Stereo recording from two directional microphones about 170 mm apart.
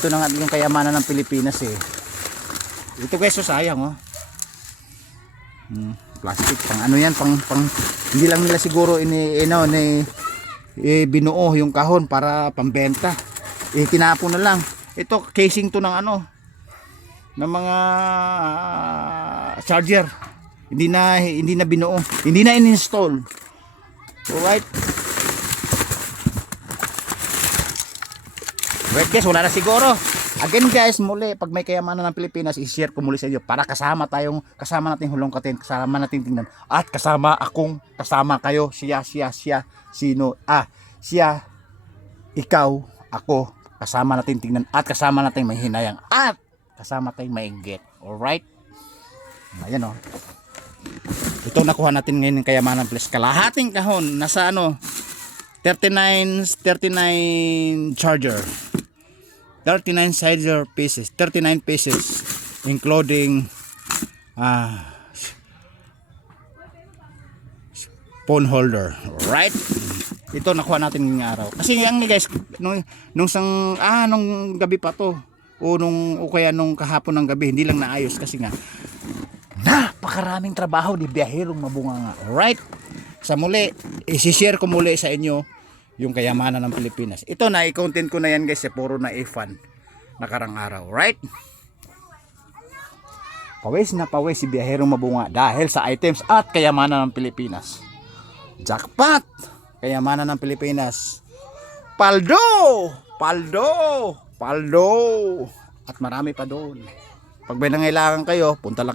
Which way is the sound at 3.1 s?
45° right (ahead or behind).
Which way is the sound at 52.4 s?
20° right (ahead or behind).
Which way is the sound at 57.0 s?
40° right (ahead or behind).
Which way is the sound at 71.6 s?
45° right (ahead or behind).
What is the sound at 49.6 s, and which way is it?
Speech, 20° right (ahead or behind).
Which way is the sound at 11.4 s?
30° right (ahead or behind).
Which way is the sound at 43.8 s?
20° right (ahead or behind).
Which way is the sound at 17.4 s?
40° right (ahead or behind).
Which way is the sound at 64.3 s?
40° right (ahead or behind).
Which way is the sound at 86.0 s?
45° right (ahead or behind).